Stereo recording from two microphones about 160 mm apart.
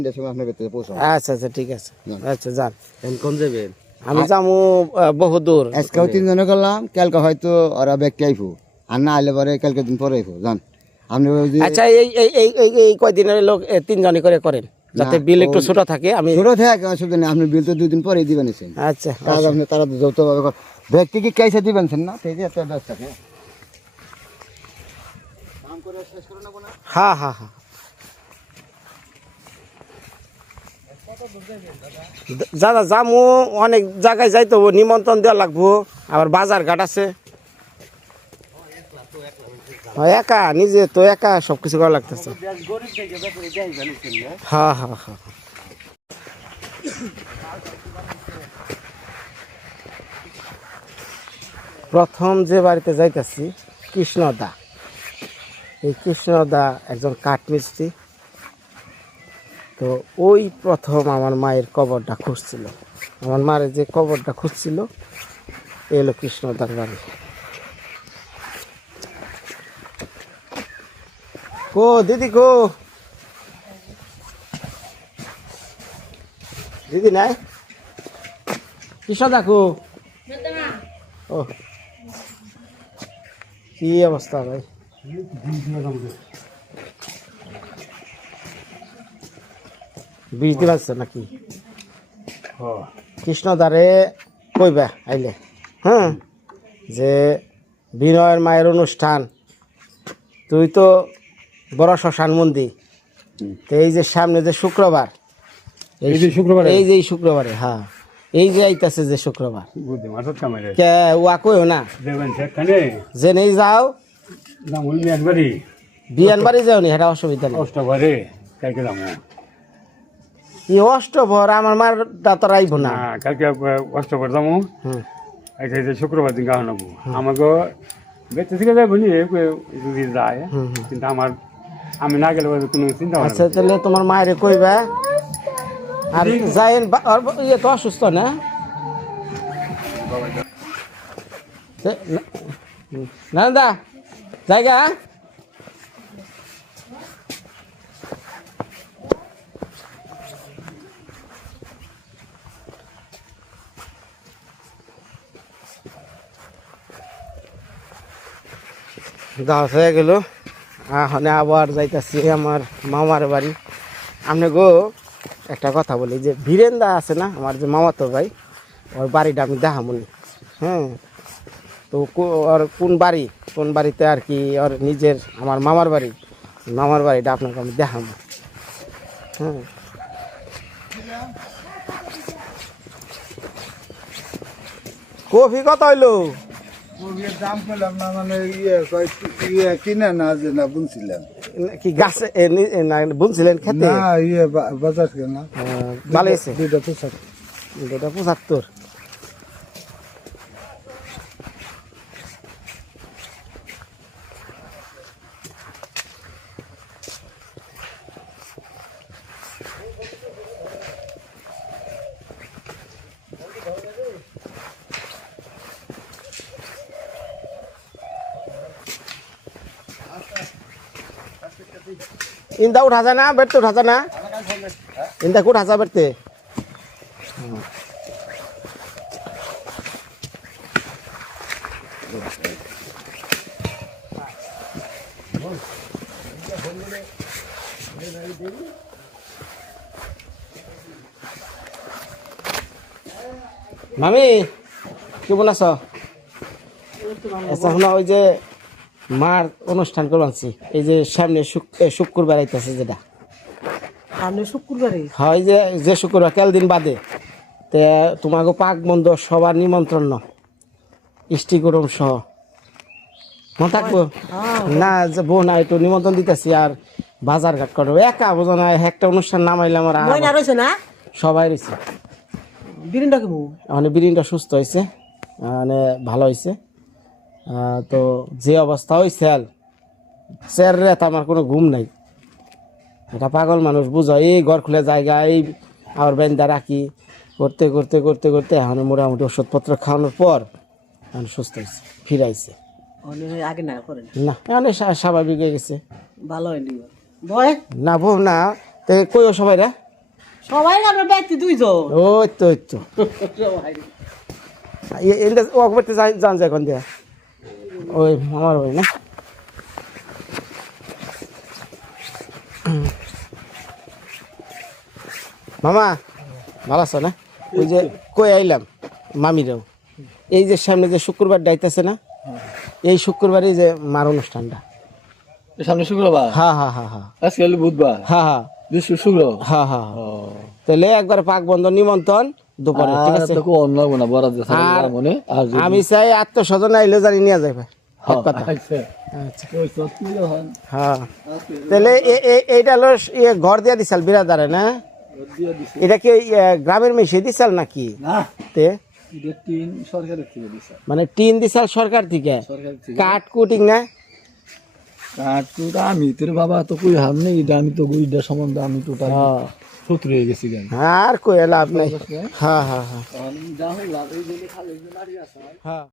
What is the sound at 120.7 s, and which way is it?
A man's voice, 15° left (ahead or behind).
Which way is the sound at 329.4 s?
35° left (ahead or behind).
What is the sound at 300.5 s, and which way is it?
Speech, 15° left (ahead or behind).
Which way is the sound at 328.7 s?
20° left (ahead or behind).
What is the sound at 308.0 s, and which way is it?
Speech, 35° left (ahead or behind).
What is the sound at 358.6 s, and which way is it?
Speech, 15° right (ahead or behind).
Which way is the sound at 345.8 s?
15° left (ahead or behind).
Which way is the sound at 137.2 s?
30° left (ahead or behind).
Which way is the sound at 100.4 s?
15° left (ahead or behind).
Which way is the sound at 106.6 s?
30° left (ahead or behind).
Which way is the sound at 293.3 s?
5° left (ahead or behind).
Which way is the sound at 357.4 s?
50° right (ahead or behind).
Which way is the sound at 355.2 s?
15° right (ahead or behind).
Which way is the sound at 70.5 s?
Centre (ahead or behind).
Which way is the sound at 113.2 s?
25° left (ahead or behind).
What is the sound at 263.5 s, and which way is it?
Speech, 30° left (ahead or behind).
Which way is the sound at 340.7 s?
10° left (ahead or behind).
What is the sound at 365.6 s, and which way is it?
Speech, 35° left (ahead or behind).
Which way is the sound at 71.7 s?
25° left (ahead or behind).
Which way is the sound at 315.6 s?
20° left (ahead or behind).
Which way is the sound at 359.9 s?
70° left (ahead or behind).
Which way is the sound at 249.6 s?
30° left (ahead or behind).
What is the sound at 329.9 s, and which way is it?
Speech, 25° left (ahead or behind).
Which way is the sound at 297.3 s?
10° left (ahead or behind).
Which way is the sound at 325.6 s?
Centre (ahead or behind).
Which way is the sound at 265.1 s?
30° left (ahead or behind).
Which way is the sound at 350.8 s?
30° left (ahead or behind).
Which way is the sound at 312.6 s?
20° left (ahead or behind).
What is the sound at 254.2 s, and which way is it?
Speech, 15° left (ahead or behind).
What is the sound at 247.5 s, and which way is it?
Speech, 40° left (ahead or behind).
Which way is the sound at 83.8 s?
25° left (ahead or behind).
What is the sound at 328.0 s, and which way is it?
A man's voice, 35° left (ahead or behind).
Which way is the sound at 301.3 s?
Centre (ahead or behind).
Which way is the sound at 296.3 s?
5° left (ahead or behind).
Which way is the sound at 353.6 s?
15° left (ahead or behind).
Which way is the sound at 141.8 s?
30° left (ahead or behind).